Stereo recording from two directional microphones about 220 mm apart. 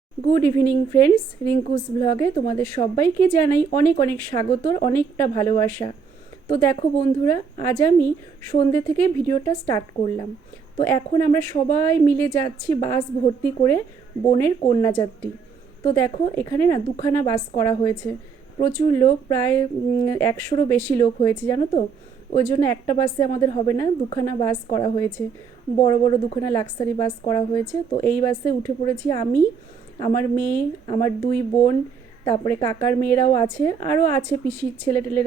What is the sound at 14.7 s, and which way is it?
A woman's voice, 15° left (ahead or behind).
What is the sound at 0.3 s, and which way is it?
A woman's voice, 10° left (ahead or behind).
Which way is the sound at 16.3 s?
10° left (ahead or behind).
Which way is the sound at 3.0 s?
10° left (ahead or behind).